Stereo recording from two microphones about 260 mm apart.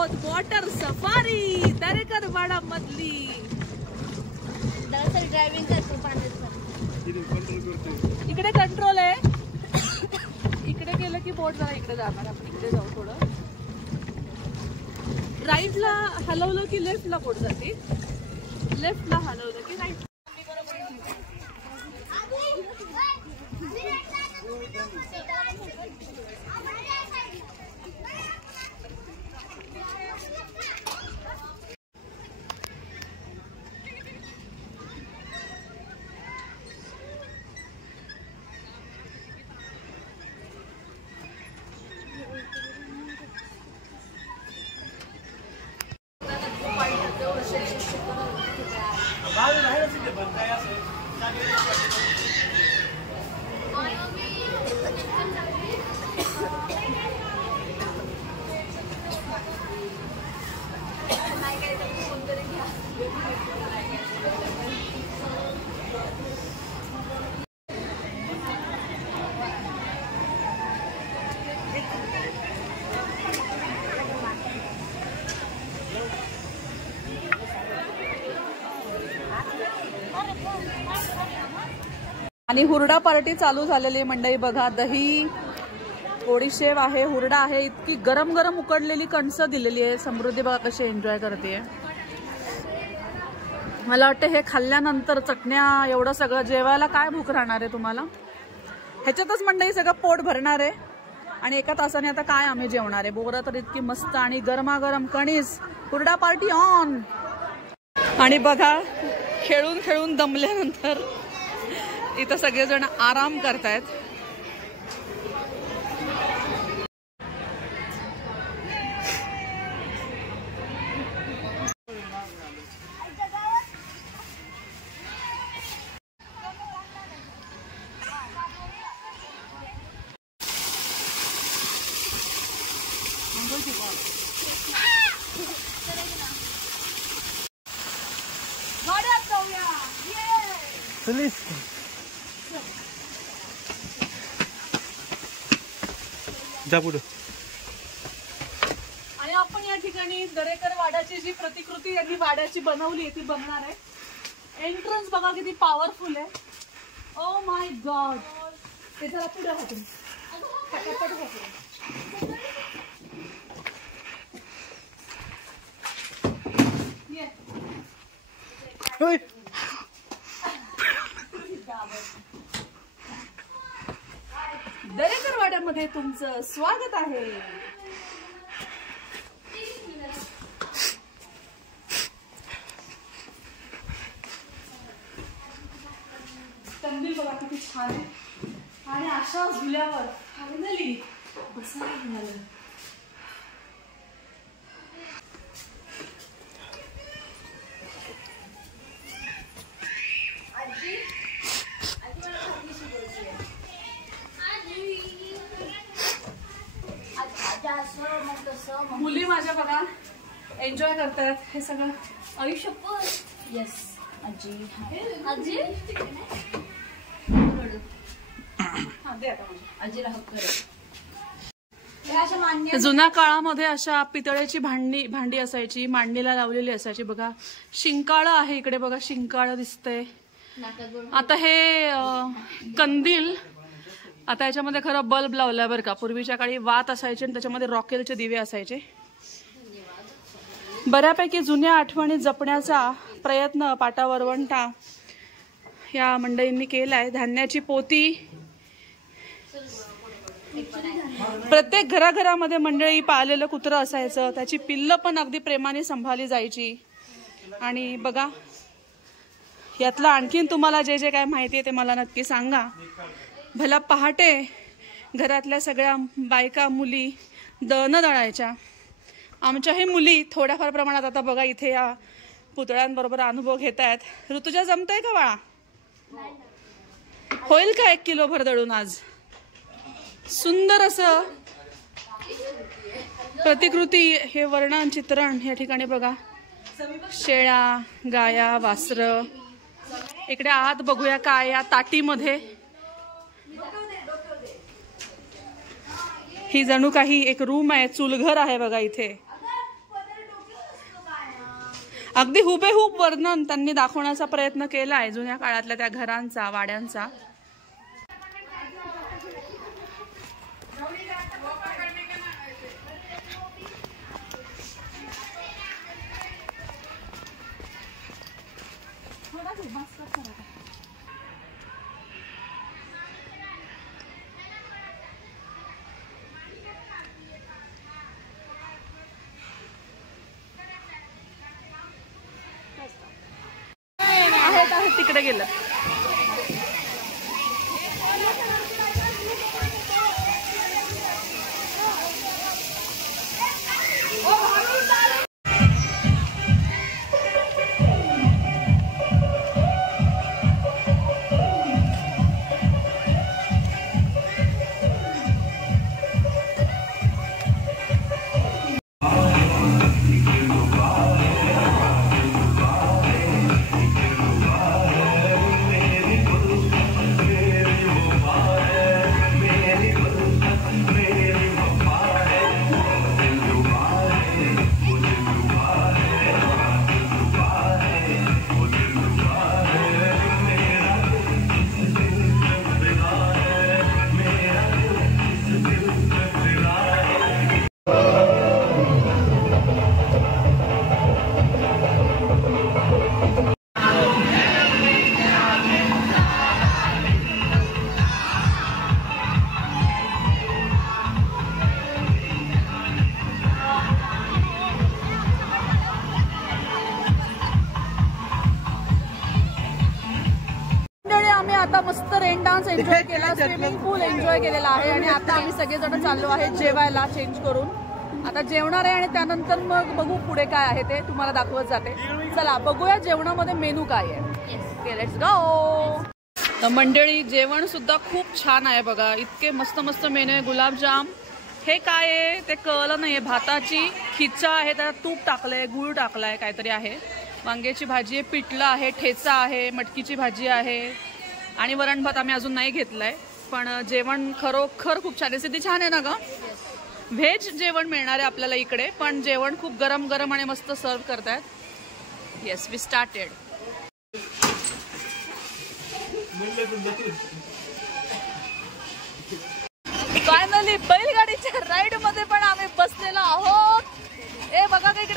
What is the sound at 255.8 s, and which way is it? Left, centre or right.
Speech, centre.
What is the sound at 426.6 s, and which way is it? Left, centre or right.
Speech, centre.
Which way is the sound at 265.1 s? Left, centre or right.
Centre.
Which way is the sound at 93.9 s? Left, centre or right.
Centre.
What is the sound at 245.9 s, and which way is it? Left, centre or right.
A man's voice, centre.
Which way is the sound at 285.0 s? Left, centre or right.
Centre.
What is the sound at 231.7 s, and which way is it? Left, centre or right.
A woman's voice, centre.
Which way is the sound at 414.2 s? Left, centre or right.
Centre.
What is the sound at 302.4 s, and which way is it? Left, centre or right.
A woman's voice, centre.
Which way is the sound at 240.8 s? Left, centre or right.
Centre.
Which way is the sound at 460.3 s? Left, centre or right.
Centre.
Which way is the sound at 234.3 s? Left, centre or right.
Centre.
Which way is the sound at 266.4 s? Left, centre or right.
Centre.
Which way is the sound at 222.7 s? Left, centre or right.
Centre.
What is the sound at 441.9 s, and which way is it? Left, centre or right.
A woman's voice, centre.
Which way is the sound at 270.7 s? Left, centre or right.
Centre.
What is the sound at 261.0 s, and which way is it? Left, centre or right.
A woman's voice, centre.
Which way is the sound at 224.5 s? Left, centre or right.
Centre.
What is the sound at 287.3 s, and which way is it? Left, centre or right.
A woman's voice, centre.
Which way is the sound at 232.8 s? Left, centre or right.
Centre.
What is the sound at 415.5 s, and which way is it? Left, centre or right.
Speech, centre.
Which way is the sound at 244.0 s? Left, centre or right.
Centre.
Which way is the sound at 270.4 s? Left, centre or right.
Right.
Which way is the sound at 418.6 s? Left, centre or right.
Centre.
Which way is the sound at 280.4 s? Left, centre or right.
Centre.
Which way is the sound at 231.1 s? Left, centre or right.
Centre.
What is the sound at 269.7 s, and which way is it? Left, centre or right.
A woman's voice, centre.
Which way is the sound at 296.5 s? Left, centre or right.
Centre.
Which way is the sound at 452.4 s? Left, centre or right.
Centre.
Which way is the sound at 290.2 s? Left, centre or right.
Centre.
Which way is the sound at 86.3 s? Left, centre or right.
Centre.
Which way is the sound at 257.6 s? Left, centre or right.
Centre.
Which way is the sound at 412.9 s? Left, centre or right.
Left.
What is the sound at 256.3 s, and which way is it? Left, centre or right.
A woman's voice, right.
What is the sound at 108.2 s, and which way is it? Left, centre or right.
A woman's voice, centre.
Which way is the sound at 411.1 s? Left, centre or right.
Centre.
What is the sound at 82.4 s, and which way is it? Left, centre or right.
A woman's voice, centre.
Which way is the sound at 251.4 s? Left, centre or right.
Centre.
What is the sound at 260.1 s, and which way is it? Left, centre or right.
Speech, centre.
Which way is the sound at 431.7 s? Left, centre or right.
Centre.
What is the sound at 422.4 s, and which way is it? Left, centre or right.
A woman's voice, centre.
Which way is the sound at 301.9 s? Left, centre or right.
Centre.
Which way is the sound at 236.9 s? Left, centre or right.
Centre.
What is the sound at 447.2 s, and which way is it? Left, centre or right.
A woman's voice, centre.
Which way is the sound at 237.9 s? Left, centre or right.
Centre.